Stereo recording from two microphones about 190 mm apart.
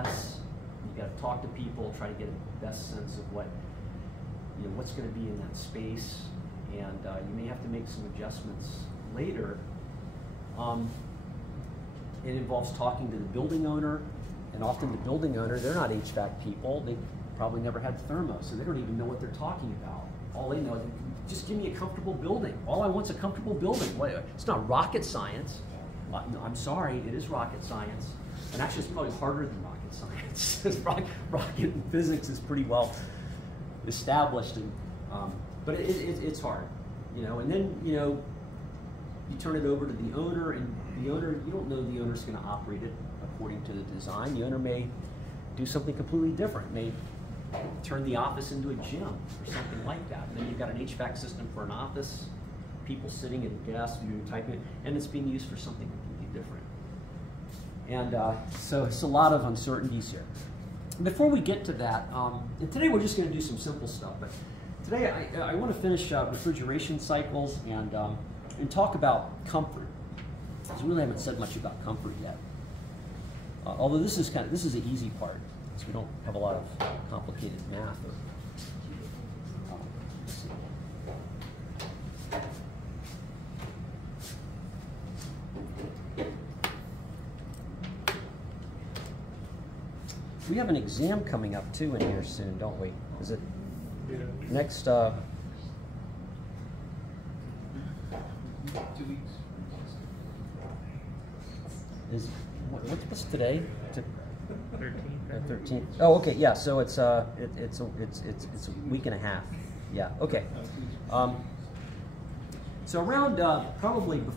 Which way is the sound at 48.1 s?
Centre (ahead or behind).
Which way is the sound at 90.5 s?
25° left (ahead or behind).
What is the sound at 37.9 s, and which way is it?
A man's voice, 15° left (ahead or behind).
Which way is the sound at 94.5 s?
15° left (ahead or behind).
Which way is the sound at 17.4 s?
20° left (ahead or behind).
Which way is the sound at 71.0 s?
30° left (ahead or behind).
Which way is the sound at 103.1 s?
30° left (ahead or behind).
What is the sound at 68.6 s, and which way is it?
Speech, 30° left (ahead or behind).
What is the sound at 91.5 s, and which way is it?
Speech, 15° left (ahead or behind).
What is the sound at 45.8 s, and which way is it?
Speech, 15° left (ahead or behind).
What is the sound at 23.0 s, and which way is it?
Speech, 10° left (ahead or behind).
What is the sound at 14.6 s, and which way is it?
Speech, 20° left (ahead or behind).